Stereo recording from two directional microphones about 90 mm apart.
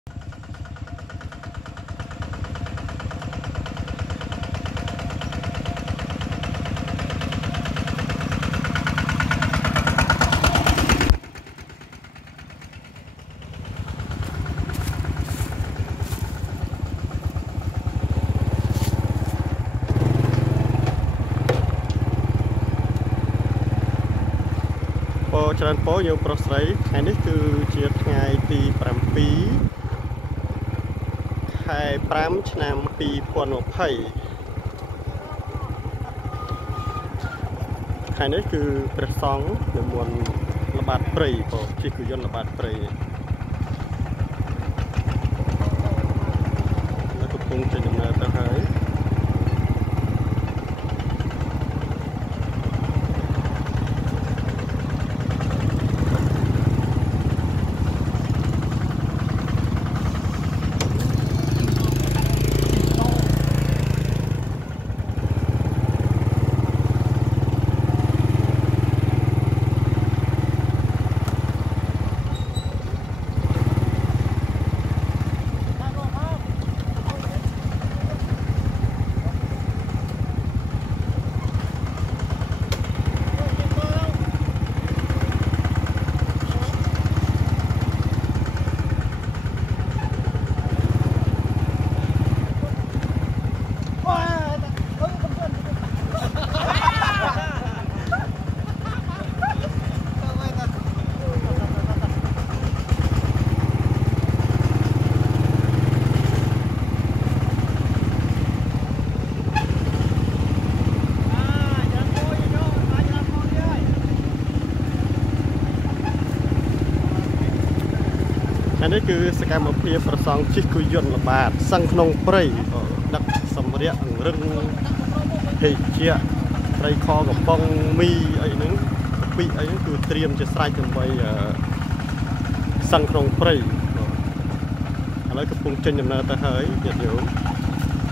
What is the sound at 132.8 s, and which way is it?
Speech, 15° left (ahead or behind).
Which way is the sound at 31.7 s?
Centre (ahead or behind).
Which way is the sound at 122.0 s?
5° left (ahead or behind).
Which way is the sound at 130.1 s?
10° left (ahead or behind).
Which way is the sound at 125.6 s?
20° right (ahead or behind).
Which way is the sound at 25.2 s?
10° right (ahead or behind).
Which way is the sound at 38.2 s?
20° right (ahead or behind).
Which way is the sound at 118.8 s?
10° right (ahead or behind).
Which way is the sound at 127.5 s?
5° right (ahead or behind).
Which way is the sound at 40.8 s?
15° right (ahead or behind).